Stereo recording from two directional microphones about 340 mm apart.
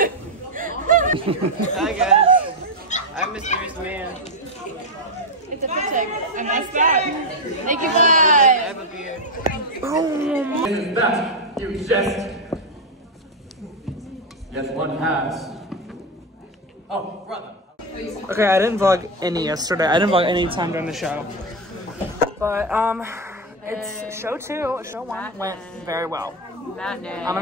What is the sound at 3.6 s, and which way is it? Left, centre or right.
Speech, centre.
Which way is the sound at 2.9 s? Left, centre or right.
Left.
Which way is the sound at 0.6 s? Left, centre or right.
Right.